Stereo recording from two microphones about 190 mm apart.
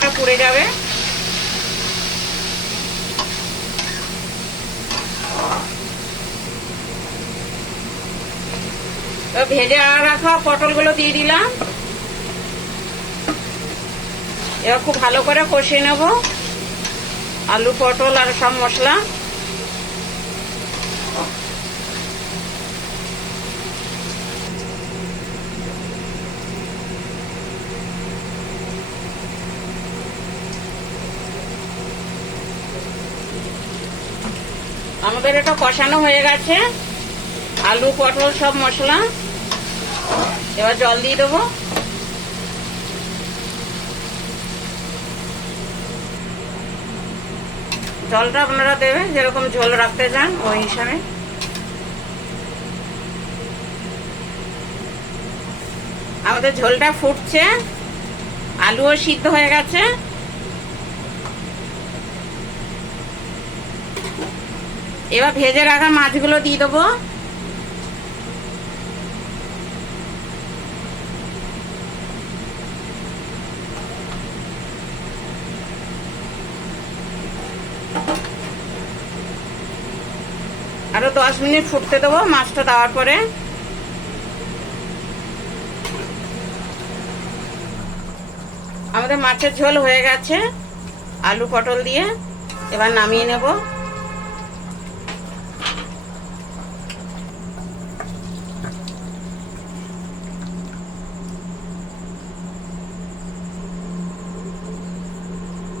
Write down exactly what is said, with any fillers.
পুড়ে যাবে। ভেজে রাখা পটলগুলো দিয়ে দিলাম। এবার খুব ভালো করে কষিয়ে নেব আলু পটল আর সব মশলা। আমাদের এটা কষানো হয়ে গেছে, আলু পটল সব মশলা। এবার জল দিয়ে দেবো। জলটা আপনারা দেবেন যেরকম ঝোল রাখতে চান ওই হিসাবে। আমাদের ঝোলটা ফুটছে, আলুও সিদ্ধ হয়ে গেছে। এবার ভেজে রাখা মাছগুলো দিয়ে দেবো। আরো দশ মিনিট ফুটতে দেবো মাছটা দেওয়ার পরে। আমাদের মাছের ঝোল হয়ে গেছে আলু পটল দিয়ে। এবার নামিয়ে নেব।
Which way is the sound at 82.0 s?
10° left (ahead or behind).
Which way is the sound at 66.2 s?
15° left (ahead or behind).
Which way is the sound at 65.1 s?
Centre (ahead or behind).